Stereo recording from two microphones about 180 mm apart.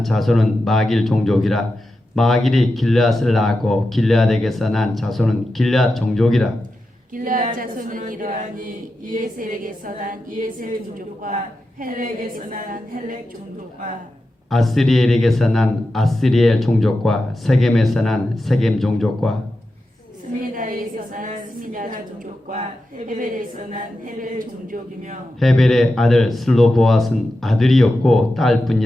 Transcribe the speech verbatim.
자손은 마길 종족이라. 마길이 길르앗을 낳았고 길르앗에게서 난 자손은 길르앗 종족이라. 길르앗 자손은 이러하니 이에셀에게서 난 이에셀 종족과 헬렉에게서 난 헬렉 종족과 아스리엘에게서 난 아스리엘 종족과 세겜에서 난 세겜 종족과 스미다에서 난 스미다 종족과 헤벨에서 난 헤벨 종족이며 헤벨의 아들 슬로보앗은 아들이 없고 딸뿐이라.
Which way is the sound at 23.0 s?
50° right (ahead or behind).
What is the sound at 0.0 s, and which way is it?
Speech, centre (ahead or behind).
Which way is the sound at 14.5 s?
Centre (ahead or behind).